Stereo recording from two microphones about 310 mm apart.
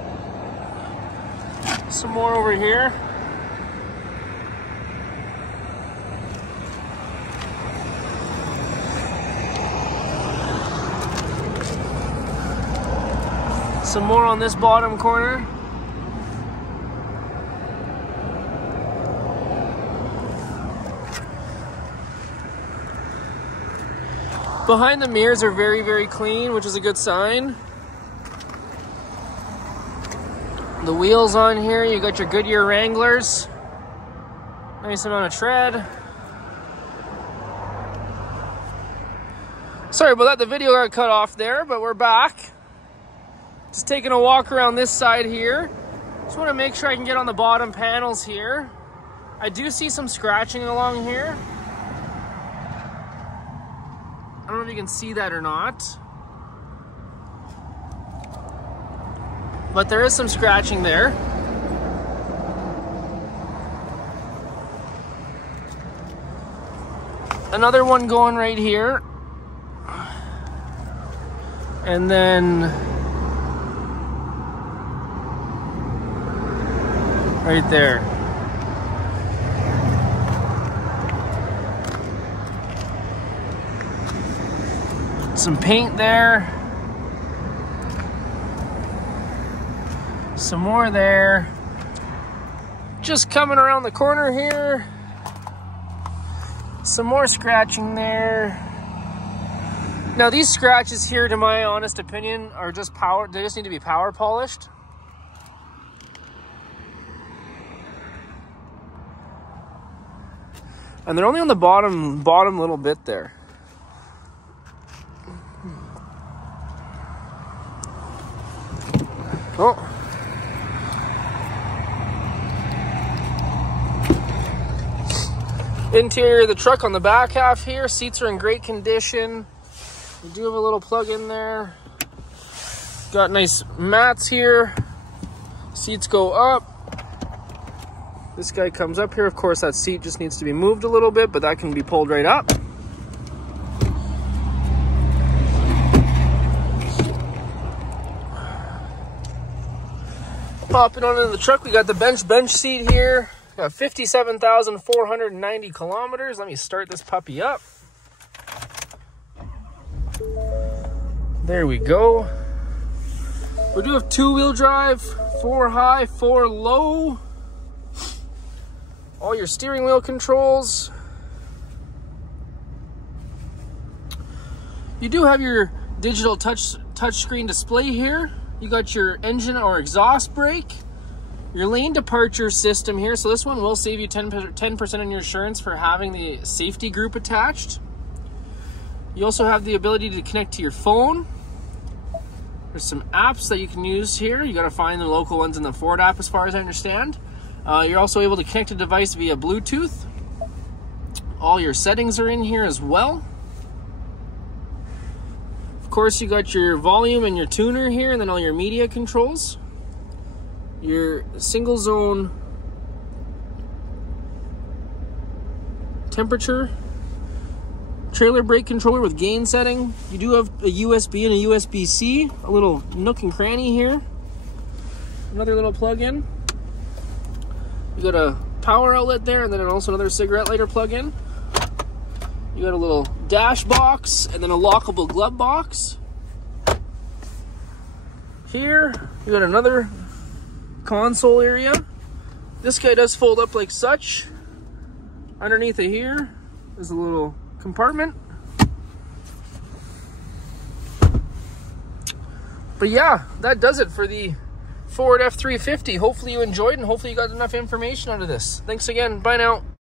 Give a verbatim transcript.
Some more over here. Some more on this bottom corner. Behind the mirrors are very, very clean, which is a good sign. The wheels on here, you got your Goodyear Wranglers. Nice amount of tread. Sorry about that, the video got cut off there, but we're back. Just taking a walk around this side here. Just want to make sure I can get on the bottom panels here. I do see some scratching along here. I don't know if you can see that or not. But there is some scratching there. Another one going right here. And then right there. Some paint there. Some more there. Just coming around the corner here. Some more scratching there. Now these scratches here, to my honest opinion, are just power, they just need to be power polished. And they're only on the bottom, bottom little bit there. Oh. Interior of the truck on the back half here. Seats are in great condition. We do have a little plug in there. Got nice mats here. Seats go up. This guy comes up here. Of course, that seat just needs to be moved a little bit, but that can be pulled right up. Popping on into the truck, we got the bench bench seat here. Got fifty-seven thousand four hundred ninety kilometers. Let me start this puppy up. There we go. We do have two-wheel drive, four high, four low. All your steering wheel controls. You do have your digital touch touchscreen display here. You got your engine or exhaust brake, your lane departure system here. So this one will save you ten percent on your insurance for having the safety group attached. You also have the ability to connect to your phone. There's some apps that you can use here. You got to find the local ones in the Ford app as far as I understand. Uh, you're also able to connect a device via Bluetooth. All your settings are in here as well. Of course, you got your volume and your tuner here, and then all your media controls. Your single zone temperature. Trailer brake controller with gain setting. You do have a U S B and a U S B C. A little nook and cranny here. Another little plug-in. You got a power outlet there, and then also another cigarette lighter plug-in. You got a little dash box, and then a lockable glove box. Here, you got another console area. This guy does fold up like such. Underneath it here is a little compartment. But yeah, that does it for the Ford F three fifty. Hopefully you enjoyed, and hopefully you got enough information out of this. Thanks again. Bye now.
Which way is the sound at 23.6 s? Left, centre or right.
Right.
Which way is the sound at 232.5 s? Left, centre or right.
Centre.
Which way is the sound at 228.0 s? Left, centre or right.
Centre.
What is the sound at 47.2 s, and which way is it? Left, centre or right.
Speech, centre.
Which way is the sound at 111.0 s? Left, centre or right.
Centre.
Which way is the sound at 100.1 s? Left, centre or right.
Centre.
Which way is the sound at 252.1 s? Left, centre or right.
Centre.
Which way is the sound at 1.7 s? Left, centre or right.
Centre.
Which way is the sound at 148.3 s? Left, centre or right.
Centre.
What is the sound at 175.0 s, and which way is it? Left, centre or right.
Speech, centre.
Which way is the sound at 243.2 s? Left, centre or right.
Centre.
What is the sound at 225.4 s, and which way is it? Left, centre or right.
Speech, centre.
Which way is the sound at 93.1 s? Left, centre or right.
Centre.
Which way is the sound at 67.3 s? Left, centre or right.
Centre.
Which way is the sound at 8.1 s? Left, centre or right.
Left.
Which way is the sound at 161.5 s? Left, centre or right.
Centre.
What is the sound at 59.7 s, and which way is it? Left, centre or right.
Speech, centre.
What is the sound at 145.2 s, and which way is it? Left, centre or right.
Vehicle, left.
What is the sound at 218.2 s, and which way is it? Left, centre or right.
Speech, centre.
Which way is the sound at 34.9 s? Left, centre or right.
Centre.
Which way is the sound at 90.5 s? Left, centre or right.
Centre.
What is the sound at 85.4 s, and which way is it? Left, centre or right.
Speech, centre.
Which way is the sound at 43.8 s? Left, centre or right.
Centre.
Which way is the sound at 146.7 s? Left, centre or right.
Centre.